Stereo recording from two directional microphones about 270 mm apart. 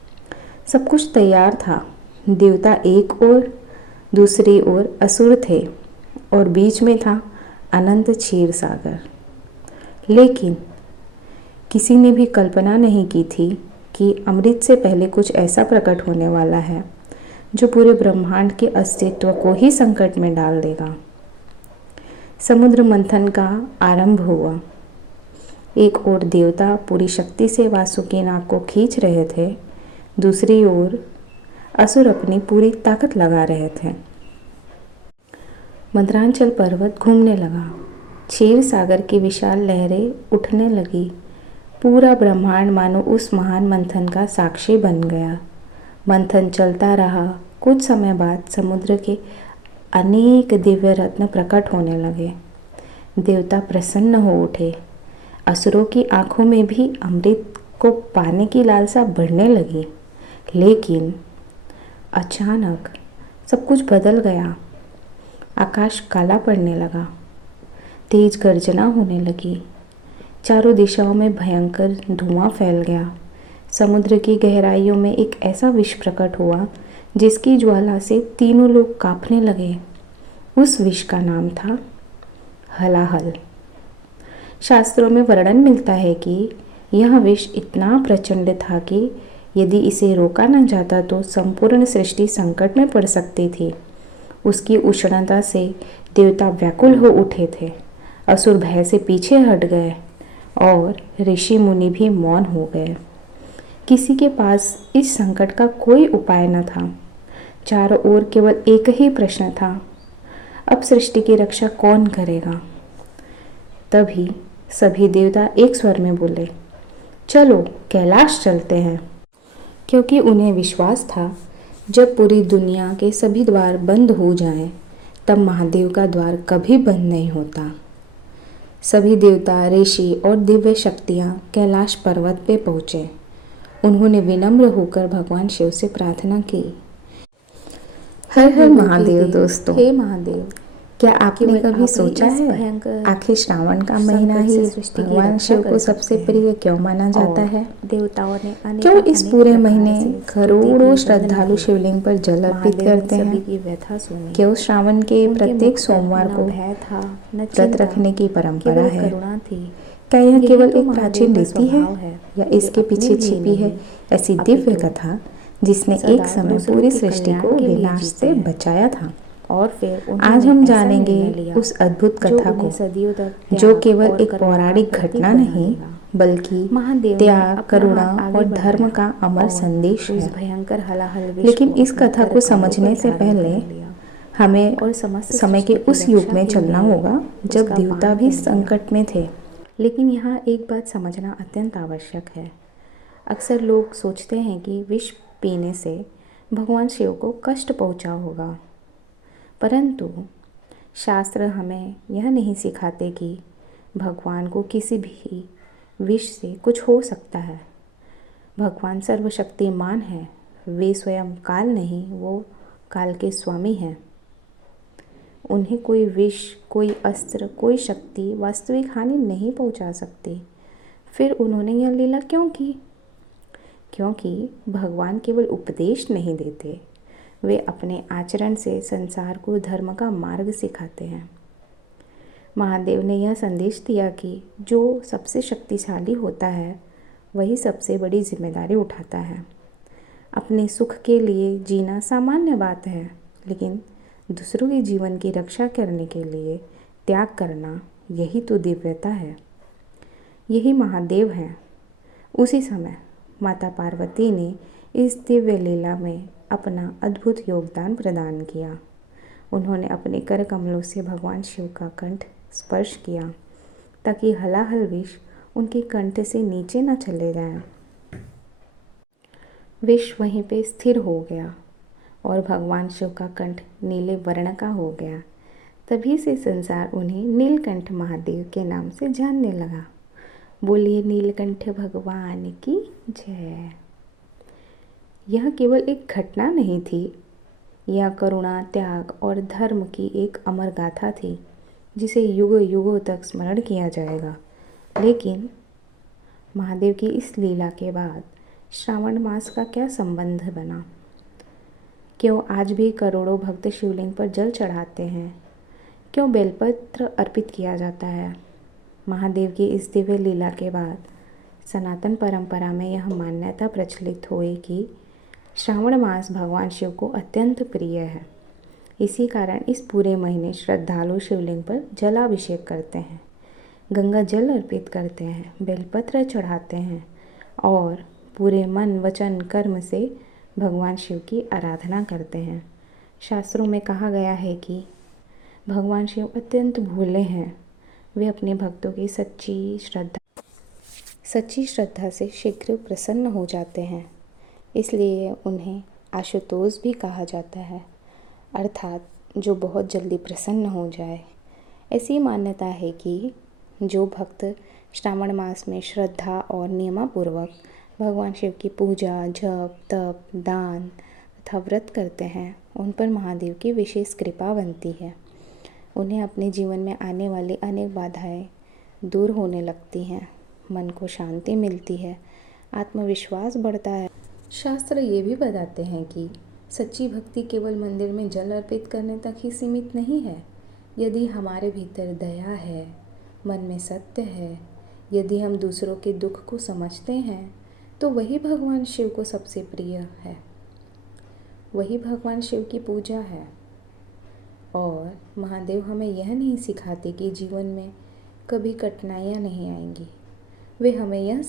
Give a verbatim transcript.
सब कुछ तैयार था। देवता एक ओर, दूसरी ओर असुर थे और बीच में था अनंत क्षीर सागर। लेकिन किसी ने भी कल्पना नहीं की थी कि अमृत से पहले कुछ ऐसा प्रकट होने वाला है जो पूरे ब्रह्मांड के अस्तित्व को ही संकट में डाल देगा। समुद्र मंथन का आरंभ हुआ। एक ओर देवता पूरी शक्ति से वासुकी नाग को खींच रहे थे, दूसरी ओर असुर अपनी पूरी ताकत लगा रहे थे। मद्रांचल पर्वत घूमने लगा। क्षीर सागर की विशाल लहरें उठने लगी। पूरा ब्रह्मांड मानो उस महान मंथन का साक्षी बन गया। मंथन चलता रहा। कुछ समय बाद समुद्र के अनेक दिव्य रत्न प्रकट होने लगे। देवता प्रसन्न हो उठे। असुरों की आंखों में भी अमृत को पाने की लालसा बढ़ने लगी। लेकिन अचानक सब कुछ बदल गया। आकाश काला पड़ने लगा। तेज गर्जना होने लगी। चारों दिशाओं में भयंकर धुआं फैल गया। समुद्र की गहराइयों में एक ऐसा विष प्रकट हुआ जिसकी ज्वाला से तीनों लोग कांपने लगे। उस विष का नाम था हलाहल। शास्त्रों में वर्णन मिलता है कि यह विष इतना प्रचंड था कि यदि इसे रोका न जाता तो संपूर्ण सृष्टि संकट में पड़ सकती थी। उसकी उष्णता से देवता व्याकुल हो उठे थे। असुर भय से पीछे हट गए और ऋषि मुनि भी मौन हो गए। किसी के पास इस संकट का कोई उपाय न था। चारों ओर केवल एक ही प्रश्न था, अब सृष्टि की रक्षा कौन करेगा? तभी सभी देवता एक स्वर में बोले, चलो कैलाश चलते हैं। क्योंकि उन्हें विश्वास था जब पूरी दुनिया के सभी द्वार बंद हो जाएं, तब महादेव का द्वार कभी बंद नहीं होता। सभी देवता, ऋषि और दिव्य शक्तियाँ कैलाश पर्वत पे पहुँचे। उन्होंने विनम्र होकर भगवान शिव से प्रार्थना की। हर हर महादेव। दोस्तों, हे महादेव, क्या आपने कभी सोचा है आखिर श्रावण का महीना ही भगवान शिव को सबसे प्रिय क्यों माना जाता है? देवताओं ने क्यों इस पूरे महीने करोड़ों श्रद्धालु शिवलिंग पर जल अर्पित करते हैं? क्यों श्रावण के प्रत्येक सोमवार को व्रत रखने की परंपरा है? क्या यह केवल एक प्राचीन रीति है या इसके पीछे छिपी है ऐसी दिव्य कथा जिसने एक समय पूरी सृष्टि को विनाश से बचाया था? और फिर आज हम जानेंगे उस अद्भुत कथा को जो केवल एक पौराणिक घटना नहीं बल्कि त्याग, करुणा और धर्म का अमर संदेश है। भयंकर हलाहल लेकिन इस कथा को समझने से पहले हमें और समय के उस युग में चलना होगा जब देवता भी संकट में थे। लेकिन यहाँ एक बात समझना अत्यंत आवश्यक है। अक्सर लोग सोचते हैं कि विष पीने से भगवान शिव को कष्ट पहुँचा होगा, परंतु शास्त्र हमें यह नहीं सिखाते कि भगवान को किसी भी विष से कुछ हो सकता है। भगवान सर्वशक्तिमान है। वे स्वयं काल नहीं, वो काल के स्वामी हैं। उन्हें कोई विष, कोई अस्त्र, कोई शक्ति वास्तविक हानि नहीं पहुंचा सकती। फिर उन्होंने यह लीला क्यों की? क्योंकि भगवान केवल उपदेश नहीं देते, वे अपने आचरण से संसार को धर्म का मार्ग सिखाते हैं। महादेव ने यह संदेश दिया कि जो सबसे शक्तिशाली होता है वही सबसे बड़ी जिम्मेदारी उठाता है। अपने सुख के लिए जीना सामान्य बात है, लेकिन दूसरों के जीवन की रक्षा करने के लिए त्याग करना, यही तो दिव्यता है। यही महादेव हैं। उसी समय माता पार्वती ने इस दिव्य लीला में अपना अद्भुत योगदान प्रदान किया। उन्होंने अपने कर कमलों से भगवान शिव का कंठ स्पर्श किया ताकि हलाहल विष उनके कंठ से नीचे न चले जाएं। विष वहीं पे स्थिर हो गया और भगवान शिव का कंठ नीले वर्ण का हो गया। तभी से संसार उन्हें नीलकंठ महादेव के नाम से जानने लगा। बोलिए नीलकंठ भगवान की जय। यह केवल एक घटना नहीं थी, यह करुणा, त्याग और धर्म की एक अमर गाथा थी जिसे युग युगों तक स्मरण किया जाएगा। लेकिन महादेव की इस लीला के बाद श्रावण मास का क्या संबंध बना? क्यों आज भी करोड़ों भक्त शिवलिंग पर जल चढ़ाते हैं? क्यों बेलपत्र अर्पित किया जाता है? महादेव की इस दिव्य लीला के बाद सनातन परंपरा में यह मान्यता प्रचलित हुई कि श्रावण मास भगवान शिव को अत्यंत प्रिय है। इसी कारण इस पूरे महीने श्रद्धालु शिवलिंग पर जलाभिषेक करते हैं, गंगा जल अर्पित करते हैं, बेलपत्र चढ़ाते हैं और पूरे मन, वचन, कर्म से भगवान शिव की आराधना करते हैं। शास्त्रों में कहा गया है कि भगवान शिव अत्यंत भोले हैं। वे अपने भक्तों की सच्ची श्रद्धा सच्ची श्रद्धा से शीघ्र प्रसन्न हो जाते हैं। इसलिए उन्हें आशुतोष भी कहा जाता है, अर्थात जो बहुत जल्दी प्रसन्न हो जाए। ऐसी मान्यता है कि जो भक्त श्रावण मास में श्रद्धा और नियमापूर्वक भगवान शिव की पूजा, जप, तप, दान तथा व्रत करते हैं, उन पर महादेव की विशेष कृपा बनती है। उन्हें अपने जीवन में आने वाली अनेक बाधाएं दूर होने लगती हैं, मन को शांति मिलती है, आत्मविश्वास बढ़ता है। शास्त्र ये भी बताते हैं कि सच्ची भक्ति केवल मंदिर में जल अर्पित करने तक ही सीमित नहीं है। यदि हमारे भीतर दया है, मन में सत्य है, यदि हम दूसरों के दुख को समझते हैं, तो वही भगवान शिव को सबसे प्रिय है, वही भगवान शिव की पूजा है। और महादेव हमें यह नहीं सिखाते कि जीवन में कभी कठिनाइयाँ नहीं आएंगी। वे हमें यह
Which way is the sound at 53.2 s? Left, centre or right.
Right.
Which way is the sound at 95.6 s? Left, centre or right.
Right.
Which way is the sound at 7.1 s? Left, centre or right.
Right.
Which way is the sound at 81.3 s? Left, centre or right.
Right.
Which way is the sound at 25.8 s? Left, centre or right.
Right.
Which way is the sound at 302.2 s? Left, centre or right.
Right.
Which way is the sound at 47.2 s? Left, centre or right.
Right.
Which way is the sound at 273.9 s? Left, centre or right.
Right.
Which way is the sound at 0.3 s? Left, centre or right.
Right.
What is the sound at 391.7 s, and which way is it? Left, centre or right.
A woman's voice, right.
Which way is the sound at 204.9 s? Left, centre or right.
Right.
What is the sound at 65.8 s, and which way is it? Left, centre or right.
Speech, right.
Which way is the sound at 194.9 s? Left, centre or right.
Right.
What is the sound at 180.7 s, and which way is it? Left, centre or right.
A woman's voice, right.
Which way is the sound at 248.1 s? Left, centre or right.
Right.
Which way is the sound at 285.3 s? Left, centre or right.
Right.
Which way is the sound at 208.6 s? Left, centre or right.
Right.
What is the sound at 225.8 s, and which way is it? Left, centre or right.
Speech, right.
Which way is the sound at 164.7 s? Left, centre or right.
Right.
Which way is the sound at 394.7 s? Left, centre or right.
Right.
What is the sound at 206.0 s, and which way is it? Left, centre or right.
Speech, right.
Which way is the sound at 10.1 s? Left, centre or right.
Right.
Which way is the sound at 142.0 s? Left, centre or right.
Right.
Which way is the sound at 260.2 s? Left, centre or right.
Right.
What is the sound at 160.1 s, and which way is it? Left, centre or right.
A woman's voice, right.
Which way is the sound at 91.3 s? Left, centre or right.
Right.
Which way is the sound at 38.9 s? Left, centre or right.
Right.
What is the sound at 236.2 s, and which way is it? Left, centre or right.
A woman's voice, right.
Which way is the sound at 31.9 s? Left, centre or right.
Right.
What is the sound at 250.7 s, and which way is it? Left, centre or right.
A woman's voice, right.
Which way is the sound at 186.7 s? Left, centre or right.
Right.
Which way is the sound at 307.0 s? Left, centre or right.
Right.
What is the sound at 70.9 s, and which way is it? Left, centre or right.
A woman's voice, right.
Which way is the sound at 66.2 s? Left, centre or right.
Right.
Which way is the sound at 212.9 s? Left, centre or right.
Right.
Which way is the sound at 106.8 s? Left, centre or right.
Right.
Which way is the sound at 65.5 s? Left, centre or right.
Right.